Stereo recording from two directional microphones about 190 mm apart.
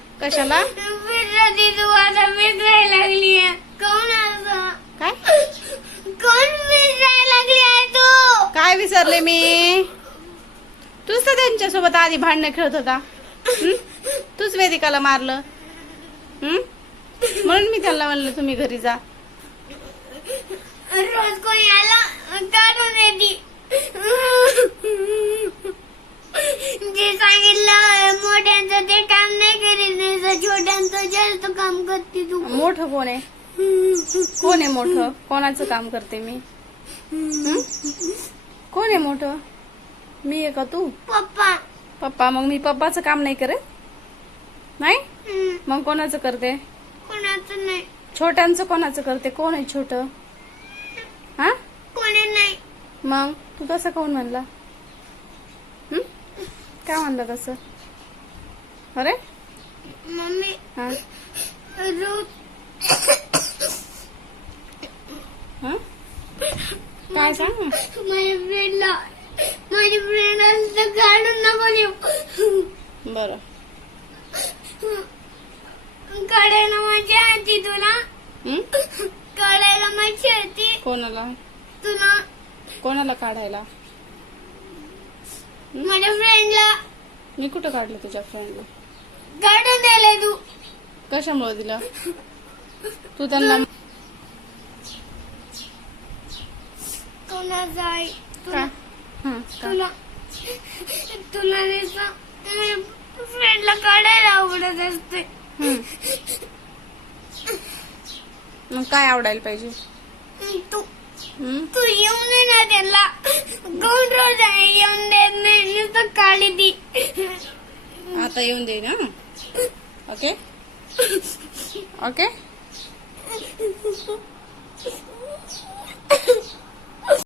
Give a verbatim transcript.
कशाला लागली काय कोण लागली आहे तू काय विसरले मी तूच तर त्यांच्यासोबत आधी भांडणं खेळत होता तूच वेदिकाला मारलं म्हणून मी त्याला म्हणलं तुम्ही घरी जा रोज कोणी आला काढून देती जे सांगितलं मोठ्यांचं ते काम नाही करीत छोट्यांचं जास्त काम करते तू मोठं कोण आहे कोण आहे मोठं कोणाचं काम करते मी कोण आहे मोठं मी आहे का तू पप्पा पप्पा मग मी पप्पाचं काम नाही करत नाही मग कोणाचं करते कोणाचं नाही छोट्यांचं कोणाचं करते कोण आहे छोट हा कोणी नाही मग तू तसं कोण म्हणला काय म्हणलं तसं अरे मम्मी हा काय सांग माझ्या फ्रेंडला माझी फ्रेंड काढून नको बरं काढायला मजा येते तुला काढायला मजा येते कोणाला तुला कोणाला काढायला माझ्या फ्रेंडला मी कुठं काढलं तुझ्या फ्रेंडला काढून दिलंय तू कशामुळे दिलं तू त्यांना कोणा जाय तुला तुला तुला फ्रेंडला काढायला आवडत असते मग काय आवडायला पाहिजे तू तू येऊन दे ना त्यांना कोण रोज येऊन देत नाही नुसतं काढी ती आता येऊन दे ना ओके ओके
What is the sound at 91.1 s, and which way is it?
A woman's voice, 30° right (ahead or behind).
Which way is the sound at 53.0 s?
15° right (ahead or behind).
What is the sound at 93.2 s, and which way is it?
A woman's voice, 25° right (ahead or behind).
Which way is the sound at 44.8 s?
5° right (ahead or behind).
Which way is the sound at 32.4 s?
10° right (ahead or behind).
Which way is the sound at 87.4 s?
30° right (ahead or behind).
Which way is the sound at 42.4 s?
5° right (ahead or behind).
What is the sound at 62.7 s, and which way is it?
Cough, 15° right (ahead or behind).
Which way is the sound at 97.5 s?
10° right (ahead or behind).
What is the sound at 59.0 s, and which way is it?
A woman's voice, 10° right (ahead or behind).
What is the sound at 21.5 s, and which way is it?
Child singing, 10° right (ahead or behind).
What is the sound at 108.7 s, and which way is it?
Child singing, 15° right (ahead or behind).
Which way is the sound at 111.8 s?
10° right (ahead or behind).